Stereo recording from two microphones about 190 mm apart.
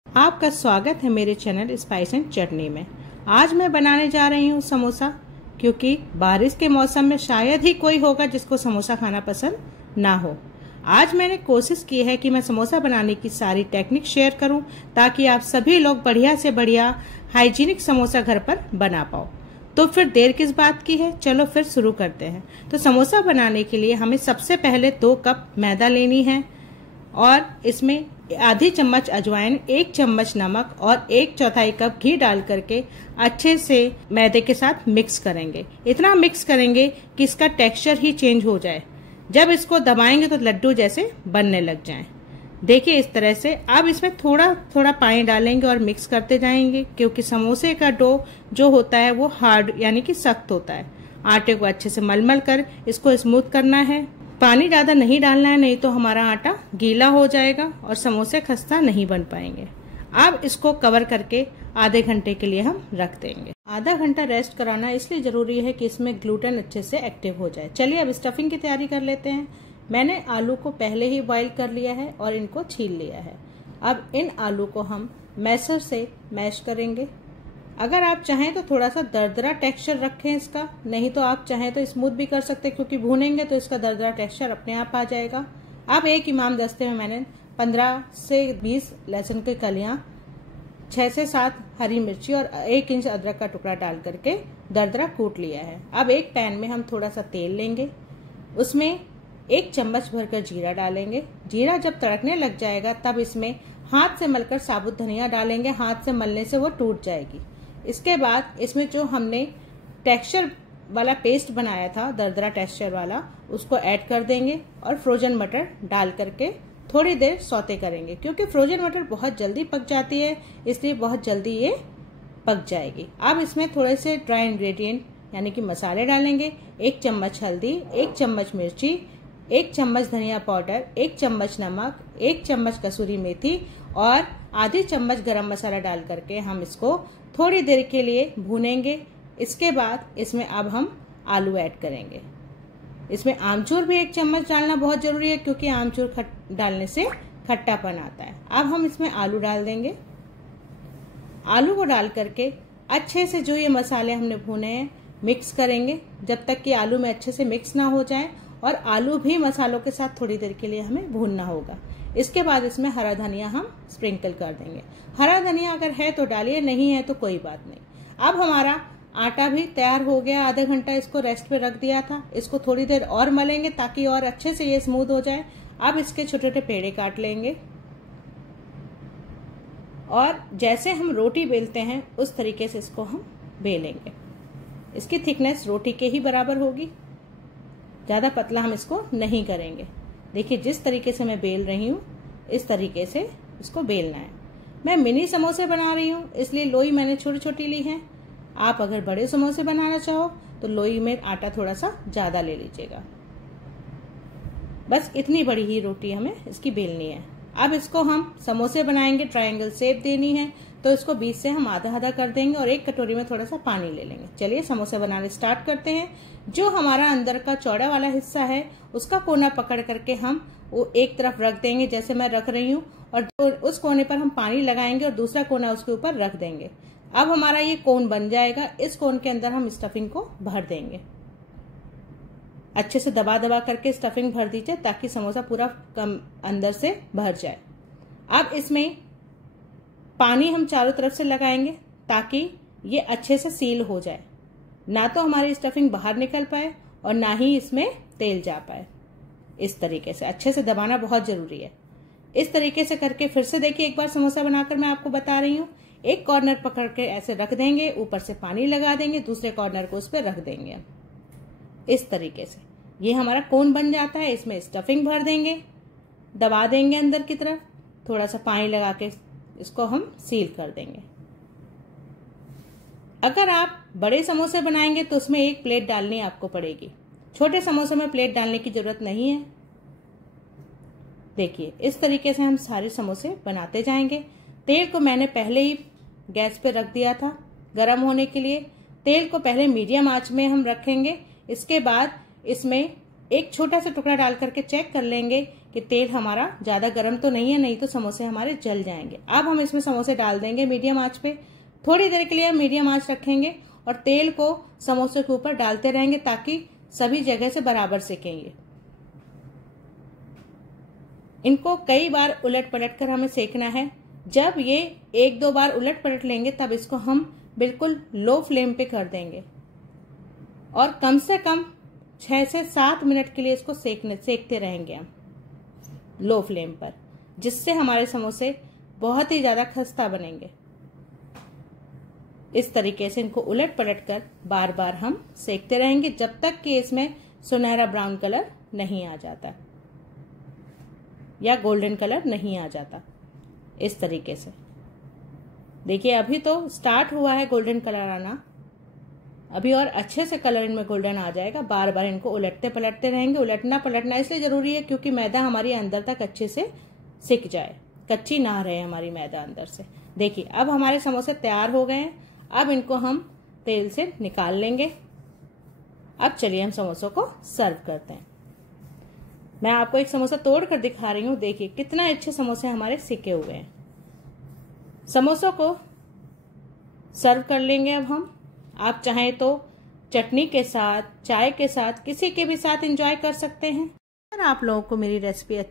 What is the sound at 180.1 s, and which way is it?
A woman's voice, 35° left (ahead or behind).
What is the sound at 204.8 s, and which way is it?
A woman's voice, 30° left (ahead or behind).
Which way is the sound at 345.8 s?
30° left (ahead or behind).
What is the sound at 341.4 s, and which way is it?
A woman's voice, 30° left (ahead or behind).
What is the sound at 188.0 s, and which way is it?
A woman's voice, 30° left (ahead or behind).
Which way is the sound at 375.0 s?
30° left (ahead or behind).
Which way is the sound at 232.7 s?
30° left (ahead or behind).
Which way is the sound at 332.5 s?
30° left (ahead or behind).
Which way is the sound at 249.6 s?
30° left (ahead or behind).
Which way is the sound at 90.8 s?
30° left (ahead or behind).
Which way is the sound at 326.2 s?
30° left (ahead or behind).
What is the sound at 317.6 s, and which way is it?
A woman's voice, 25° left (ahead or behind).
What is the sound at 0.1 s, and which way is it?
A woman's voice, 35° left (ahead or behind).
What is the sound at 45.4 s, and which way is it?
A woman's voice, 40° left (ahead or behind).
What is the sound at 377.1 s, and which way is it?
A woman's voice, 30° left (ahead or behind).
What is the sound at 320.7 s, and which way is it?
A woman's voice, 30° left (ahead or behind).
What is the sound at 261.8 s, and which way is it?
A woman's voice, 30° left (ahead or behind).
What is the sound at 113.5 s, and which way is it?
A woman's voice, 25° left (ahead or behind).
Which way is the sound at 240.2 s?
30° left (ahead or behind).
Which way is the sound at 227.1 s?
30° left (ahead or behind).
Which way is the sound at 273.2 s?
30° left (ahead or behind).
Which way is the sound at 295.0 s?
30° left (ahead or behind).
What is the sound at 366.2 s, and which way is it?
A woman's voice, 30° left (ahead or behind).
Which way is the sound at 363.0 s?
25° left (ahead or behind).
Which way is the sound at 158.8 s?
30° left (ahead or behind).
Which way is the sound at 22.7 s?
40° left (ahead or behind).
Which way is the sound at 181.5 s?
35° left (ahead or behind).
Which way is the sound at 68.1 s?
30° left (ahead or behind).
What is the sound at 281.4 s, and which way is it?
A woman's voice, 30° left (ahead or behind).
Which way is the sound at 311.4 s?
30° left (ahead or behind).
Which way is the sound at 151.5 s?
30° left (ahead or behind).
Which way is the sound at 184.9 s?
30° left (ahead or behind).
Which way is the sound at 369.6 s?
30° left (ahead or behind).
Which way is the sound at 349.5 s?
30° left (ahead or behind).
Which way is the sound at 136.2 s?
30° left (ahead or behind).